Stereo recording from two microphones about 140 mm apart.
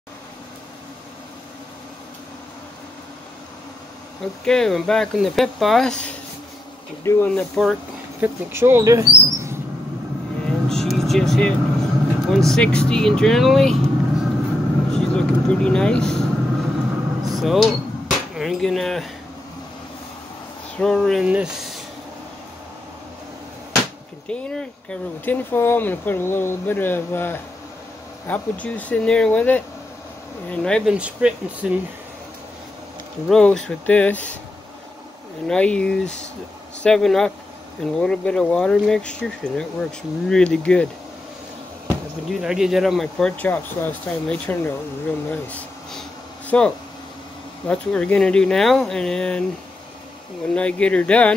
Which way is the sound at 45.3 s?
10° left (ahead or behind).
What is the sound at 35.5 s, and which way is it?
Speech, 10° left (ahead or behind).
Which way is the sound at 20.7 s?
5° left (ahead or behind).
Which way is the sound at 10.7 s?
5° left (ahead or behind).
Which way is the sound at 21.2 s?
5° right (ahead or behind).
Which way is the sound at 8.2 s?
15° right (ahead or behind).